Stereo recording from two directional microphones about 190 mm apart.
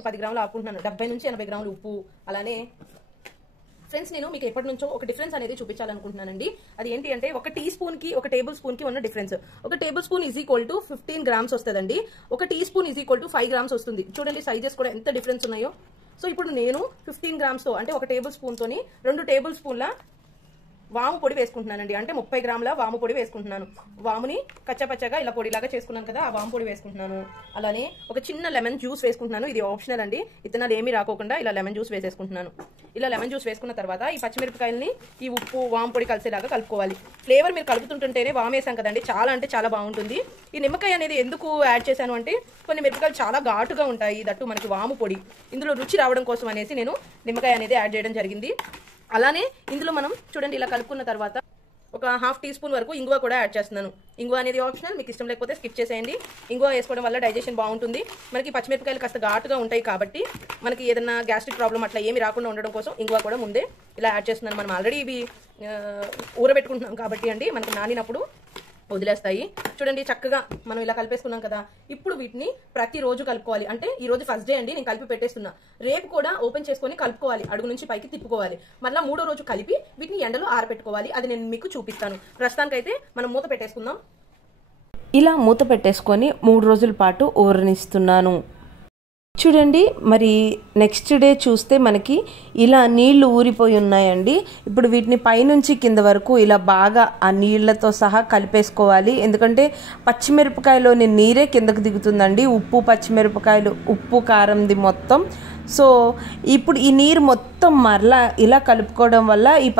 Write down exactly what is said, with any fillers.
పది గ్రాములు ఆపుకుంటున్నాను, డెబ్బై నుంచి ఎనభై గ్రాములు ఉప్పు. అలానే ఫ్రెండ్స్ నేను మీకు ఎప్పటి నుంచో ఒక డిఫరెన్స్ అనేది చూపించాలనుకుంటున్నానండి. అది ఏంటి అంటే ఒక టీ స్పూన్ కి ఒక టేబుల్ స్పూన్ కి ఉన్న డిఫరెన్స్. ఒక table spoon is equal to fifteen grams వస్తుందండి, ఒక tea spoon is equal to five grams వస్తుంది. చూడండి సైజెస్ కూడా ఎంత డిఫరెన్స్ ఉన్నాయో. సో ఇప్పుడు నేను ఫిఫ్టీన్ గ్రామ్స్ తో అంటే ఒక టేబుల్ స్పూన్ తోని రెండు టేబుల్ స్పూన్ల వాము పొడి వేసుకుంటున్నానండి. అంటే ముప్పై గ్రాముల వాము పొడి వేసుకుంటున్నాను. వాముని కచ్చపచ్చగా ఇలా పొడిలాగా చేసుకున్నాను కదా, ఆ వాము పొడి వేసుకుంటున్నాను. అలానే ఒక చిన్న లెమన్ జ్యూస్ వేసుకుంటున్నాను. ఇది ఆప్షనల్ అండి, ఇతనాలు ఏమీ రాకోకుండా ఇలా లెమన్ జ్యూస్ వేసేసుకుంటున్నాను. ఇలా లెమన్ జ్యూస్ వేసుకున్న తర్వాత ఈ పచ్చిమిరపకాయలని ఈ ఉప్పు వాము పొడి కలిసేలాగా కలుపుకోవాలి. ఫ్లేవర్ మీరు కలుపుతుంటుంటేనే వాము వేసాం కదండి, చాలా అంటే చాలా బాగుంటుంది. ఈ నిమ్మకాయ అనేది ఎందుకు యాడ్ చేశాను అంటే కొన్ని మిరపకాయలు చాలా ఘాటుగా ఉంటాయి, దట్టు మనకి వాము పొడి ఇందులో రుచి రావడం కోసం అనేసి నేను నిమ్మకాయ అనేది యాడ్ చేయడం జరిగింది. అలానే ఇందులో మనం చూడండి ఇలా కలుపుకున్న తర్వాత ఒక హాఫ్ టీ స్పూన్ వరకు ఇంగువ కూడా యాడ్ చేస్తున్నాను. ఇంగువ అనేది ఆప్షనల్, మీకు ఇష్టం లేకపోతే స్కిప్ చేసేయండి. ఇంగువ వేసుకోవడం వల్ల డైజెషన్ బాగుంటుంది. మనకి పచ్చిమిరపకాయలు కాస్త ఘాటుగా ఉంటాయి కాబట్టి మనకి ఏదైనా గ్యాస్ట్రిక్ ప్రాబ్లం అట్లా ఏమి రాకుండా ఉండడం కోసం ఇంగువ కూడా ముందే ఇలా యాడ్ చేస్తున్నాను. మనం ఆల్రెడీ ఇవి ఊరబెట్టుకుంటున్నాం కాబట్టి అండి మనకు నానినప్పుడు వదిలేస్తాయి. చూడండి చక్కగా మనం ఇలా కలిపేసుకున్నాం కదా. ఇప్పుడు వీటిని ప్రతిరోజు కలుపుకోవాలి. అంటే ఈ రోజు ఫస్ట్ డే అండి నేను కలిపి పెట్టేస్తున్నా. రేపు కూడా ఓపెన్ చేసుకొని కలుపుకోవాలి, అడుగు నుంచి పైకి తిప్పుకోవాలి. మళ్ళీ మూడో రోజు కలిపి వీటిని ఎండలో ఆరబెట్టుకోవాలి. అది నేను మీకు చూపిస్తాను. ప్రస్తుతానికైతే మనం మూత పెట్టేసుకుందాం. ఇలా మూత పెట్టేసుకొని మూడు రోజుల పాటు ఊరనిస్తున్నాను. చూడండి మరి నెక్స్ట్ డే చూస్తే మనకి ఇలా నీళ్లు ఊరిపోయి ఉన్నాయండి. ఇప్పుడు వీటిని పైనుంచి కింద వరకు ఇలా బాగా ఆ నీళ్లతో సహా కలిపేసుకోవాలి. ఎందుకంటే పచ్చిమిరపకాయలోని నీరే కిందకు దిగుతుందండి, ఉప్పు పచ్చిమిరపకాయలు ఉప్పు కారంది మొత్తం. సో ఇప్పుడు ఈ నీరు మొత్తం మరలా ఇలా కలుపుకోవడం వల్ల ఈ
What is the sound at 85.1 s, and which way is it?
Speech, 30° right (ahead or behind).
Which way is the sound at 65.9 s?
Centre (ahead or behind).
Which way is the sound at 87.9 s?
30° right (ahead or behind).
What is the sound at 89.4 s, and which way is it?
A woman's voice, 35° right (ahead or behind).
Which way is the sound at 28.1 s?
5° left (ahead or behind).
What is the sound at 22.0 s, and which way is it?
A woman's voice, 15° left (ahead or behind).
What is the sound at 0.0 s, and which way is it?
A woman's voice, 15° left (ahead or behind).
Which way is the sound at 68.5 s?
5° left (ahead or behind).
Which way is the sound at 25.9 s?
30° left (ahead or behind).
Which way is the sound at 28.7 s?
15° left (ahead or behind).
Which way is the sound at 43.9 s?
5° left (ahead or behind).